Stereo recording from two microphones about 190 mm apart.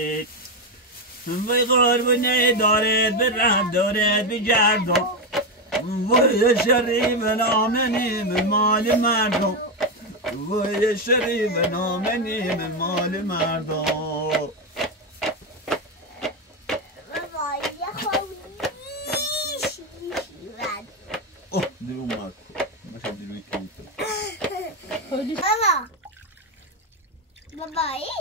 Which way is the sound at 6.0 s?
50° left (ahead or behind).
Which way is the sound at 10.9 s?
50° left (ahead or behind).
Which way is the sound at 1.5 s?
50° left (ahead or behind).